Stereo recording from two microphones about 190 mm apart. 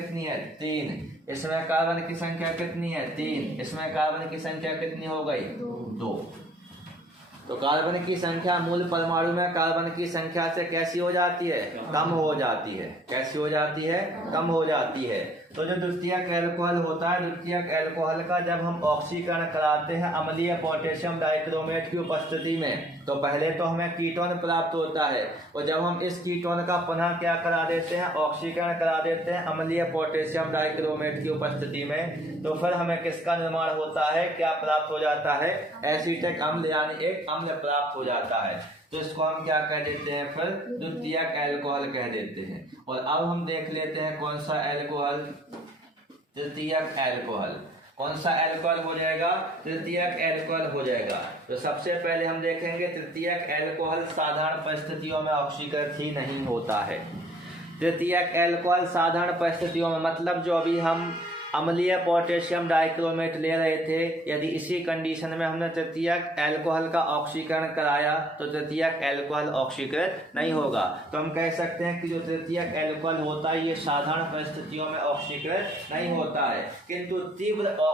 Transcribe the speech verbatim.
कितनी है? तीन। इसमें कार्बन की संख्या कितनी है? तीन। इसमें कार्बन की संख्या कितनी हो गई? दो। तो कार्बन की संख्या मूल परमाणु में कार्बन की संख्या से कैसी हो जाती है? कम हो जाती है। कैसी हो जाती है? कम हो जाती है। तो जो द्वितीयक एल्कोहल होता है, द्वितीयक एल्कोहल का जब हम ऑक्सीकरण कराते हैं अम्लीय पोटेशियम डाइक्रोमेट की उपस्थिति में, तो पहले तो हमें कीटोन प्राप्त होता है, और जब हम इस कीटोन का पुनः क्या करा देते हैं? ऑक्सीकरण करा देते हैं अम्लीय पोटेशियम डाइक्रोमेट की उपस्थिति में, तो फिर हमें किसका निर्माण होता है? क्या प्राप्त हो जाता है? एसीटिक अम्ल, यानी एक अम्ल प्राप्त हो जाता है। तो इसको हम क्या कह देते हैं? फिर द्वितीयक एल्कोहल कह देते हैं। और अब हम देख लेते हैं कौन सा एल्कोहल? तृतीयक एल्कोहल। कौन सा एल्कोहल हो जाएगा? तृतीयक एल्कोहल हो जाएगा। तो सबसे पहले हम देखेंगे तृतीयक एल्कोहल साधारण परिस्थितियों में ऑक्सीकृत ही नहीं होता है। तृतीयक एल्कोहल साधारण परिस्थितियों में मतलब जो अभी हम अम्लीय पोटेशियम डाइक्रोमेट ले रहे थे, यदि इसी कंडीशन में हमने तृतीयक एल्कोहल का ऑक्सीकरण कराया तो तृतीयक एल्कोहल ऑक्सीकृत नहीं होगा। तो हम कह सकते हैं कि जो तृतीयक एल्कोहल होता है ये साधारण परिस्थितियों में ऑक्सीकृत नहीं होता है, किंतु तीव्र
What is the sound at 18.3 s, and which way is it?
A man's voice, 15° right (ahead or behind).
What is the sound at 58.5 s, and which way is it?
Speech, 15° right (ahead or behind).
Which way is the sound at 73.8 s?
30° right (ahead or behind).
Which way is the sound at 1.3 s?
15° right (ahead or behind).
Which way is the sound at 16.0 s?
20° right (ahead or behind).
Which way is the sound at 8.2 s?
20° right (ahead or behind).